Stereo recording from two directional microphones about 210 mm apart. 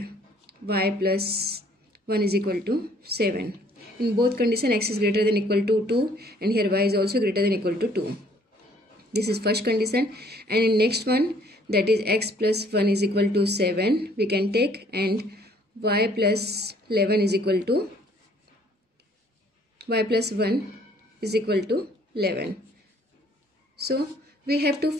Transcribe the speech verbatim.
y plus one is equal to seven. In both condition x is greater than equal to two and here y is also greater than equal to two. This is first condition, and in next one, that is x plus one is equal to seven, we can take, and y plus eleven is equal to y plus one is equal to eleven. So we have to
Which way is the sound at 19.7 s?
50° right (ahead or behind).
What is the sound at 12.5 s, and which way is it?
A woman's voice, 50° right (ahead or behind).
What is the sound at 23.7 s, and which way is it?
Speech, 50° right (ahead or behind).